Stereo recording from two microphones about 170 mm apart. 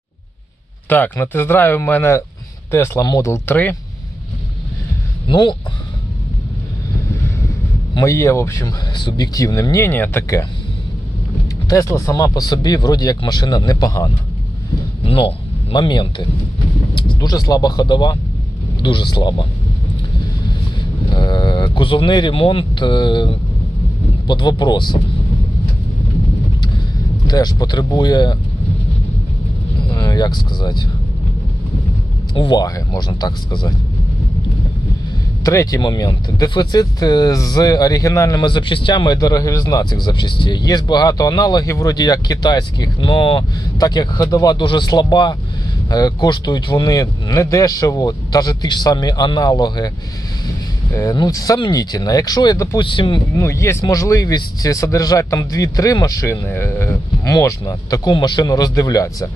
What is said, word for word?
Так, на тест-драйві в мене Tesla Model три. Ну, моє, в общем, суб'єктивне мнення таке. Tesla сама по собі, вроді як машина непогана. Но моменти. Дуже слаба ходова, дуже слаба. Кузовний ремонт під вопросом. Теж потребує, як сказати, уваги, можна так сказати. Третій момент. Дефіцит з оригінальними запчастями і дороговизна цих запчастей. Є багато аналогів, вроді як китайських, але так як ходова дуже слаба, коштують вони недешево, навіть ті ж самі аналоги. Ну, сомнительно. Якщо, допустим, ну, є можливість содержати там дві-три машини, можна таку машину роздивлятися.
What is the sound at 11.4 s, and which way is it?
Speech, 20° left (ahead or behind).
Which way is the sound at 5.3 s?
25° left (ahead or behind).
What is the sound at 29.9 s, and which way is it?
Speech, 20° left (ahead or behind).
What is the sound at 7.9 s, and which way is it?
Speech, 20° left (ahead or behind).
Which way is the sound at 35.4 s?
20° left (ahead or behind).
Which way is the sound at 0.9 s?
10° left (ahead or behind).